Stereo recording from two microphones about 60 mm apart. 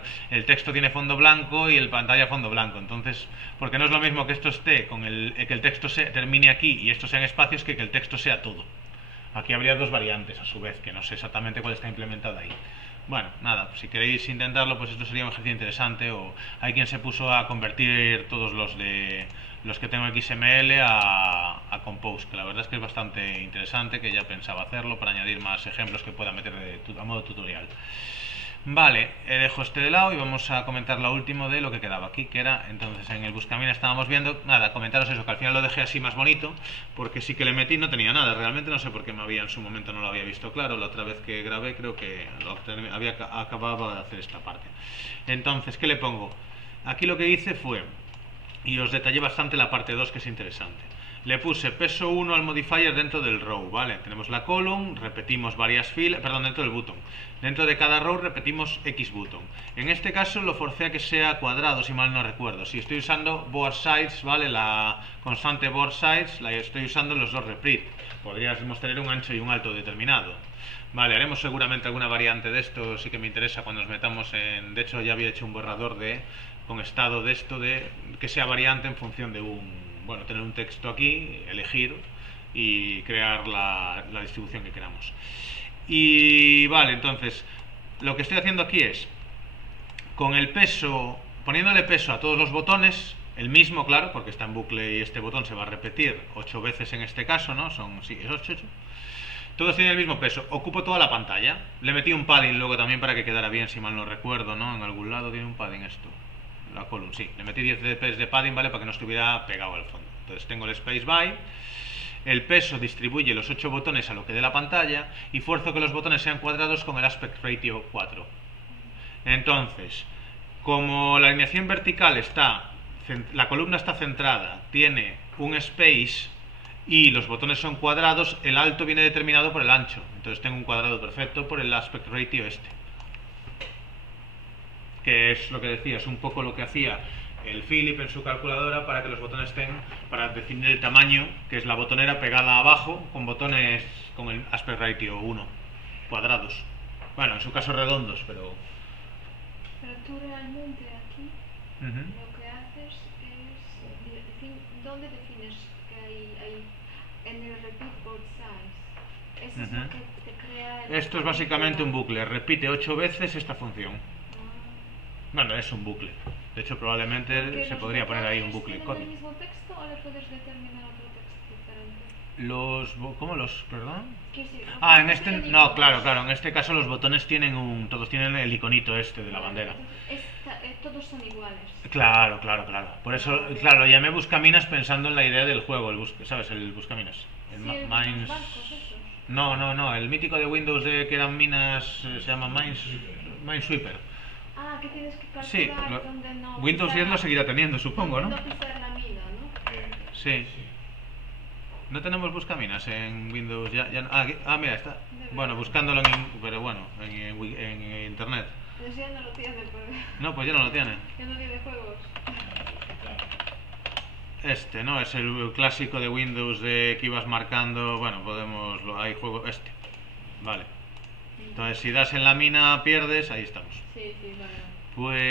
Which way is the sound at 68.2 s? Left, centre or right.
Centre.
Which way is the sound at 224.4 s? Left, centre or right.
Centre.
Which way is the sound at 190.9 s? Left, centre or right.
Centre.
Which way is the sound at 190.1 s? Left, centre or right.
Centre.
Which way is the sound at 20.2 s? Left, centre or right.
Centre.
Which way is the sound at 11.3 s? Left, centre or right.
Centre.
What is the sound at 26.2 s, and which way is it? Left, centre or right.
A man's voice, centre.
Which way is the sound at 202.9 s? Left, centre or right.
Centre.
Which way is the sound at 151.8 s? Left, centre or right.
Left.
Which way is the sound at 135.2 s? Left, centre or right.
Centre.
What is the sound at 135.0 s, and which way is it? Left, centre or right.
Speech, centre.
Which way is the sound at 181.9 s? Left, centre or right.
Centre.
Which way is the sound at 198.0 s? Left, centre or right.
Centre.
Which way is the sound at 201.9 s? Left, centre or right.
Centre.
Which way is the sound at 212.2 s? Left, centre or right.
Left.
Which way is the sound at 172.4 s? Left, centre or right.
Centre.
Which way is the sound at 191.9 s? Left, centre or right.
Left.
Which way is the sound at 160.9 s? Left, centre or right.
Centre.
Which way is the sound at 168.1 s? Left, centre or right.
Left.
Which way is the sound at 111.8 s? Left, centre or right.
Centre.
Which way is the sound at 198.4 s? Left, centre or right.
Left.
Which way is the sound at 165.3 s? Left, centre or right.
Centre.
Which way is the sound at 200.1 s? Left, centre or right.
Centre.